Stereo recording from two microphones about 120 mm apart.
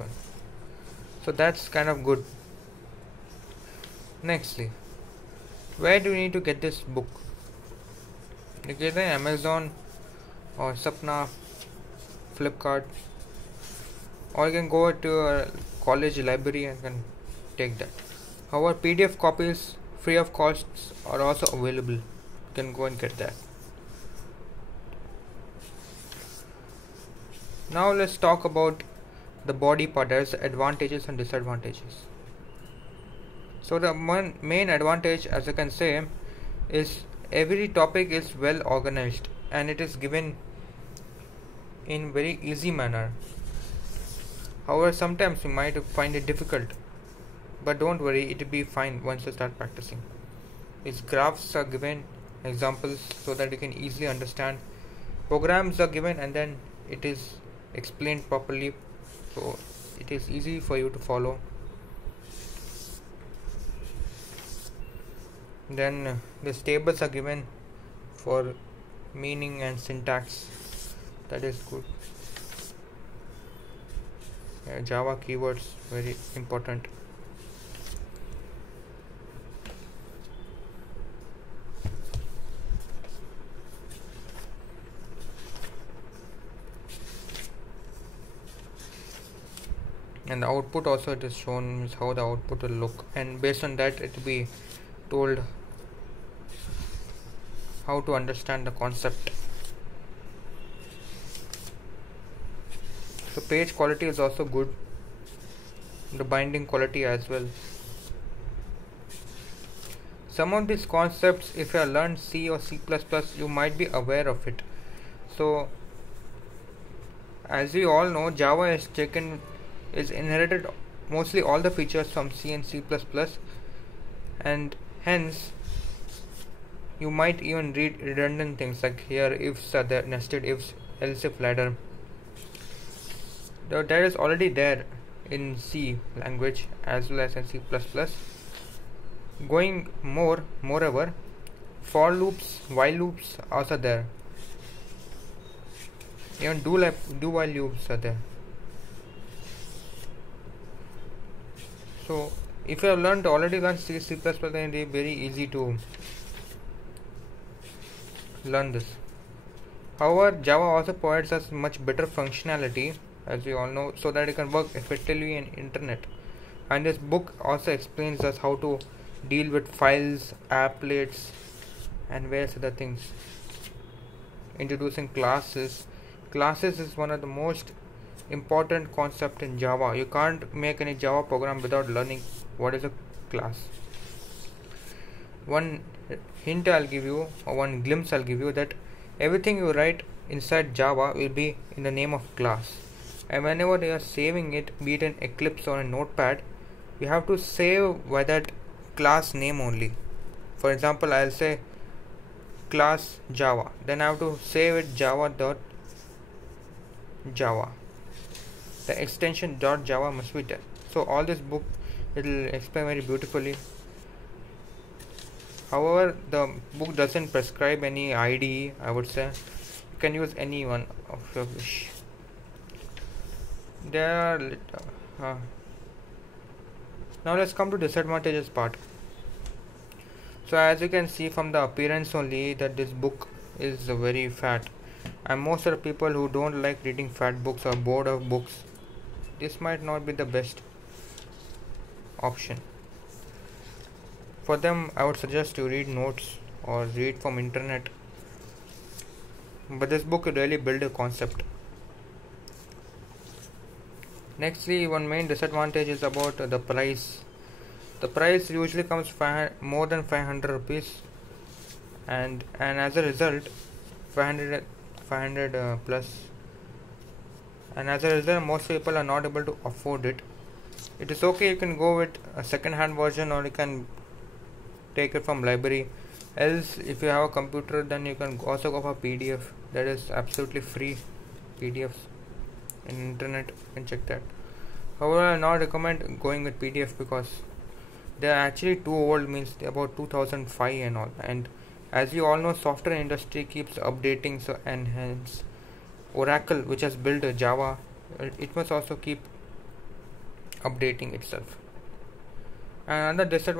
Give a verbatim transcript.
So that's kind of good. Nextly, where do you need to get this book? You get it on Amazon or Sapna, Flipkart, or you can go to a college library and can take that. However, P D F copies free of costs are also available. You can go and get that. Now let's talk about the body part. There's advantages and disadvantages. So the one main advantage, as I can say, is every topic is well organized and it is given in very easy manner. However, sometimes you might find it difficult, but don't worry, it will be fine once you start practicing. These graphs are given, examples, so that you can easily understand. Programs are given and then it is explained properly, so it is easy for you to follow. Then uh, these tables are given for meaning and syntax. That is good. Uh, Java keywords, very important. And the output also, it is shown how the output will look, and based on that it will be told how to understand the concept. So page quality is also good, the binding quality as well. Some of these concepts, if you have learned C or C plus plus, you might be aware of it. So as we all know, Java has taken is inherited mostly all the features from C and C plus plus, and hence you might even read redundant things like here ifs are there, nested ifs, else if ladder. That is already there in C language as well as in C plus plus. Going more, moreover, for loops, while loops are also there. Even do like do while loops are there. So if you have learned already learned C, C plus plus, then it is very easy to learn this. However, Java also provides us much better functionality, as we all know, so that it can work effectively in internet. And this book also explains us how to deal with files, applets, and various other things. Introducing classes. Classes is one of the most important concept in Java. You can't make any Java program without learning what is a class. One hint I'll give you, or one glimpse I'll give you, that everything you write inside Java will be in the name of class. And whenever you are saving it, be it in Eclipse or in Notepad, you have to save by that class name only. For example, I'll say class Java, then I have to save it java dot java. The extension dot java must be there. So all this book, it will explain very beautifully. However, the book doesn't prescribe any I D E. I would say you can use any one of your wish. There are uh, now let's come to disadvantages part. So as you can see from the appearance only, that this book is very fat, and most of the people who don't like reading fat books or bored of books, this might not be the best option. For them, I would suggest you read notes or read from internet. But this book really build a concept. Nextly, one main disadvantage is about uh, the price. The price usually comes five, more than five hundred rupees, and and as a result, five hundred uh, plus. And as a result, most people are not able to afford it. It is okay, you can go with a second-hand version, or you can take it from library. Else, if you have a computer, then you can also go for P D F. That is absolutely free P D Fs in internet. You can check that. However, I will not recommend going with P D F because they are actually too old, means they are about two thousand five and all. And as you all know, software industry keeps updating, so and hence Oracle, which has built a Java, it must also keep updating itself. And another disadvantage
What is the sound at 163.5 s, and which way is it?
Speech, 10° right (ahead or behind).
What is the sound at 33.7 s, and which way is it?
Speech, 15° right (ahead or behind).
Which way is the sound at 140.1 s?
10° right (ahead or behind).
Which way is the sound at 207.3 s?
10° right (ahead or behind).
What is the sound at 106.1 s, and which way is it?
Speech, 10° right (ahead or behind).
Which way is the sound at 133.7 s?
10° right (ahead or behind).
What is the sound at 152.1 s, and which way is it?
Speech, 10° right (ahead or behind).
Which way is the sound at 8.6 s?
5° right (ahead or behind).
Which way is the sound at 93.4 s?
10° right (ahead or behind).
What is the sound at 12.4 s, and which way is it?
Speech, 10° right (ahead or behind).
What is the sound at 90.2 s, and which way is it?
Speech, 5° right (ahead or behind).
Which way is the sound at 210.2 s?
10° right (ahead or behind).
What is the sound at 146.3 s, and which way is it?
Speech, 10° right (ahead or behind).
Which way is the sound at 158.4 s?
10° right (ahead or behind).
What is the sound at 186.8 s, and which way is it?
Speech, 5° right (ahead or behind).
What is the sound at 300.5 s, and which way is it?
Speech, 10° right (ahead or behind).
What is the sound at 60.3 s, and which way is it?
Speech, 10° right (ahead or behind).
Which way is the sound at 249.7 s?
15° right (ahead or behind).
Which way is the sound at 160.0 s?
10° right (ahead or behind).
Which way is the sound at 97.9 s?
10° right (ahead or behind).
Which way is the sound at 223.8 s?
10° right (ahead or behind).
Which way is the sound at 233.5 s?
10° right (ahead or behind).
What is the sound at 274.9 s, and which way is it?
Speech, 20° right (ahead or behind).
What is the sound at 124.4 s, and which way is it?
Speech, 10° right (ahead or behind).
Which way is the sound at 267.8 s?
15° right (ahead or behind).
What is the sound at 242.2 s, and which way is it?
Speech, 15° right (ahead or behind).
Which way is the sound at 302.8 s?
10° right (ahead or behind).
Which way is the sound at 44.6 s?
15° right (ahead or behind).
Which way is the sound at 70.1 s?
10° right (ahead or behind).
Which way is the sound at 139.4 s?
10° right (ahead or behind).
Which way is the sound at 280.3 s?
15° right (ahead or behind).